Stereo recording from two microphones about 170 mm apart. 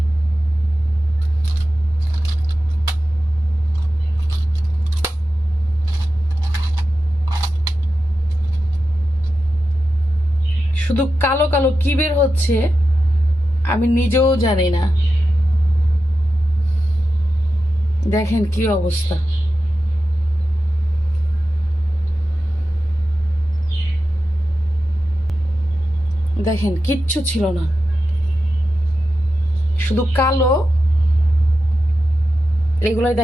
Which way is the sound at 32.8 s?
10° left (ahead or behind).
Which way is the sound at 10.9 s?
10° left (ahead or behind).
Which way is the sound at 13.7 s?
15° left (ahead or behind).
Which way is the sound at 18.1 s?
15° left (ahead or behind).